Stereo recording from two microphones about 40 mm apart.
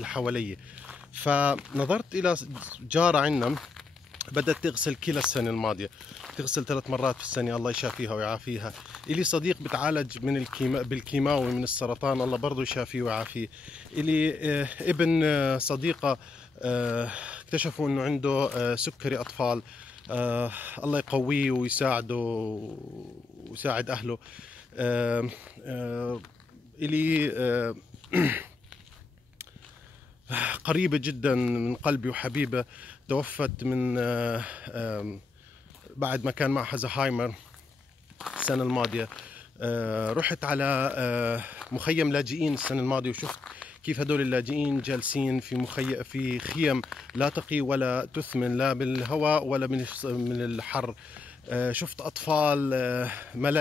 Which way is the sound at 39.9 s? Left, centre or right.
Right.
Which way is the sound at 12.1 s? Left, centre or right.
Centre.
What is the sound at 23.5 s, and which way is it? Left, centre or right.
Speech, right.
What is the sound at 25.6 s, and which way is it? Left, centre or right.
Speech, right.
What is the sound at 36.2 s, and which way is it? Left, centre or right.
Speech, right.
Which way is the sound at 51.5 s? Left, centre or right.
Right.